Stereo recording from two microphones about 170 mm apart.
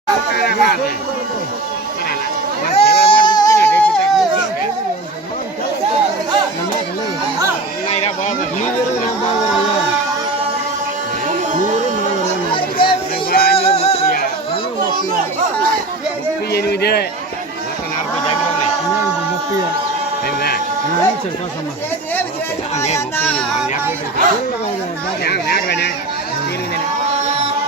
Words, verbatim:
Ini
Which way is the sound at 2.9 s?
35° left (ahead or behind).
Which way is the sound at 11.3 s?
50° right (ahead or behind).